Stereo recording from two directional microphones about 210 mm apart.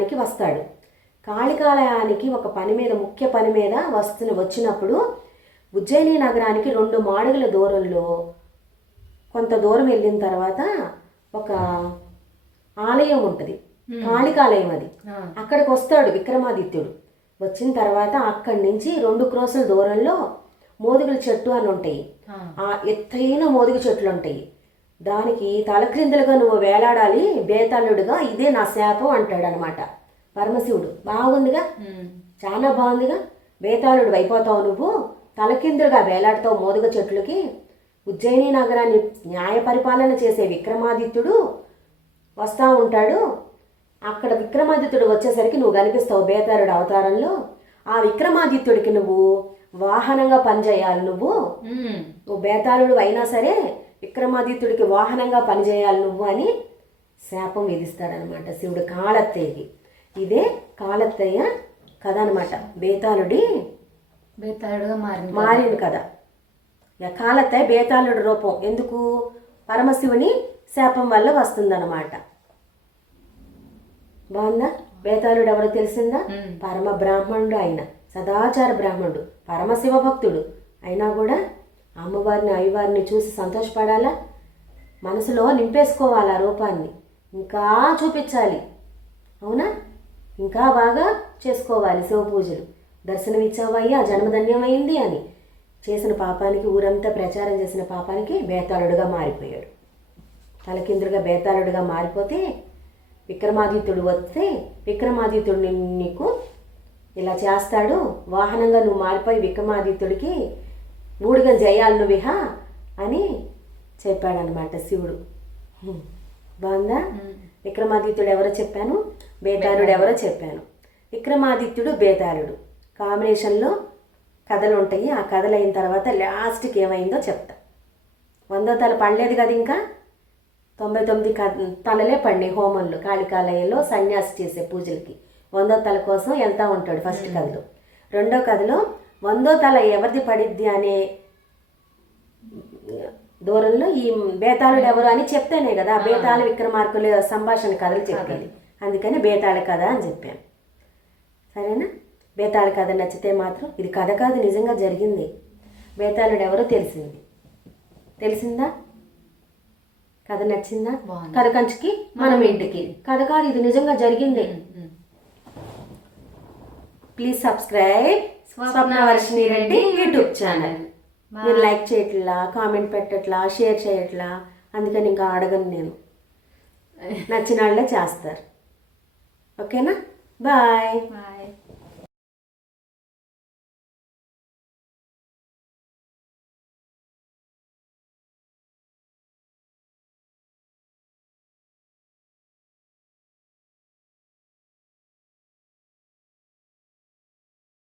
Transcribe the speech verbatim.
వస్తాడు. కాళికాలయానికి ఒక పని మీద ముఖ్య పని మీద వస్తున్న వచ్చినప్పుడు ఉజ్జయిని నగరానికి రెండు మాడుగుల దూరంలో కొంత దూరం వెళ్ళిన తర్వాత ఒక ఆలయం ఉంటుంది, కాళికాలయం. అది అక్కడికి వస్తాడు విక్రమాదిత్యుడు. వచ్చిన తర్వాత అక్కడి నుంచి రెండు క్రోసుల దూరంలో మోదుగుల చెట్టు అని ఉంటాయి. ఆ ఎత్తైన మోదుగు చెట్లు ఉంటాయి. దానికి తలక్రిందులుగా నువ్వు వేలాడాలి బేతాళుడుగా, ఇదే నా శాపం అంటాడు అనమాట పరమశివుడు. బాగుందిగా, చాలా బాగుందిగా. బేతాళుడు అయిపోతావు నువ్వు, తలకిందులుగా వేలాడతావు మోదుగ చెట్లకి. ఉజ్జయిని నగరాన్ని న్యాయ పరిపాలన చేసే విక్రమాదిత్యుడు వస్తూ ఉంటాడు. అక్కడ విక్రమాదిత్యుడు వచ్చేసరికి నువ్వు కనిపిస్తావు బేతాళుడు అవతారంలో. ఆ విక్రమాదిత్యుడికి నువ్వు వాహనంగా పనిచేయాలి. నువ్వు నువ్వు బేతాళుడు అయినా సరే విక్రమాదిత్యుడికి వాహనంగా పనిచేయాలి నువ్వు అని శాపం విధిస్తాడనమాట శివుడు కాళత్తయ్యకి. ఇదే కాళత్తయ్య కథ అనమాట. బేతాళుడి బేతాళుడుగా మారి మారిన కథ. కాళత్తయ్య బేతాళుడి రూపం ఎందుకు? పరమశివుని శాపం వల్ల వస్తుందన్నమాట. బాగుందా? బేతాళుడు ఎవరో తెలిసిందా? పరమ బ్రాహ్మణుడు. ఆయన సదాచార బ్రాహ్మణుడు, పరమశివ భక్తుడు. అయినా కూడా అమ్మవారిని అయ్యవారిని చూసి సంతోషపడాలా, మనసులో నింపేసుకోవాలి ఆ రూపాన్ని, ఇంకా చూపించాలి. అవునా? ఇంకా బాగా చేసుకోవాలి శివ పూజలు. దర్శనమిచ్చావయ్యా జన్మధన్యమైంది అని చేసిన పాపానికి, ఊరంతా ప్రచారం చేసిన పాపానికి బేతాళుడుగా మారిపోయాడు. తలకిందులుగా బేతాళుడుగా మారిపోతే విక్రమాదిత్యుడు వస్తే విక్రమాదిత్యుడు నీకు ఇలా చేస్తాడు, వాహనంగా నువ్వు మారిపోయి విక్రమాదిత్యుడికి మూడుగా జయాలు నువ్విహ అని చెప్పాడనమాట శివుడు. బాగుందా? విక్రమాదిత్యుడు ఎవరో చెప్పాను, బేతాళుడు ఎవరో చెప్పాను. విక్రమాదిత్యుడు బేతాళుడు కాంబినేషన్లో కథలు ఉంటాయి. ఆ కథలు అయిన తర్వాత లాస్ట్కి ఏమైందో చెప్తా. వందో తల పడలేదు కదా, ఇంకా తొంభై తొమ్మిది క తలలే పడినాయి హోమంలో కాళికాలయంలో సన్యాసి చేసే పూజలకి. వందో తల కోసం వెళ్తూ ఉంటాడు ఫస్ట్ కథలో. రెండో కథలో వందో తల ఎవరిది పడిద్ది అనే దూరంలో ఈ బేతాళుడు ఎవరు అని చెప్తేనే కదా బేతాళ విక్రమార్కుల సంభాషణ కథలు చెప్పేది. అందుకని బేతాళ కథ అని చెప్పాను. సరేనా? బేతాళ కథ నచ్చితే మాత్రం, ఇది కథ కాదు నిజంగా జరిగింది. బేతాళుడు ఎవరో తెలిసింది. తెలిసిందా? కథ నచ్చిందా? కథ కంచికి మనం ఇంటికి. కథ కాదు, ఇది నిజంగా జరిగింది. Please subscribe Swapnavarshini Reddy YouTube channel. మీరు లైక్ చేయట్లా, కామెంట్ పెట్టట్లా, షేర్ చేయట్లా, అందుకని ఇంకా అడగను నేను. నచ్చిన వాళ్ళే చేస్తారు. ఓకేనా? Bye bye.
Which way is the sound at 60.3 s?
10° left (ahead or behind).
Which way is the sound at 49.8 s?
10° left (ahead or behind).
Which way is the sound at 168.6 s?
10° right (ahead or behind).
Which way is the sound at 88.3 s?
10° left (ahead or behind).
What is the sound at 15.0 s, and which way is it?
Speech, 10° right (ahead or behind).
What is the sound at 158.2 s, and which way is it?
A woman's voice, 10° left (ahead or behind).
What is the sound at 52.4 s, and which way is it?
A woman's voice, 10° left (ahead or behind).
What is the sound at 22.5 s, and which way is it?
A woman's voice, 10° left (ahead or behind).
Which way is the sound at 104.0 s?
10° left (ahead or behind).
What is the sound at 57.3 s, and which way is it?
A woman's voice, 10° left (ahead or behind).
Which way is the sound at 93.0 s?
10° left (ahead or behind).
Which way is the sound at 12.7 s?
10° left (ahead or behind).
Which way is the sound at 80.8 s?
10° left (ahead or behind).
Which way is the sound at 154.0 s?
10° left (ahead or behind).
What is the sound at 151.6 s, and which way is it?
A woman's voice, 10° left (ahead or behind).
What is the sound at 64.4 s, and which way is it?
A woman's voice, 10° right (ahead or behind).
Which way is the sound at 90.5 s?
10° left (ahead or behind).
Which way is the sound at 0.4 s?
10° left (ahead or behind).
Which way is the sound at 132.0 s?
10° left (ahead or behind).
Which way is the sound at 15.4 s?
10° left (ahead or behind).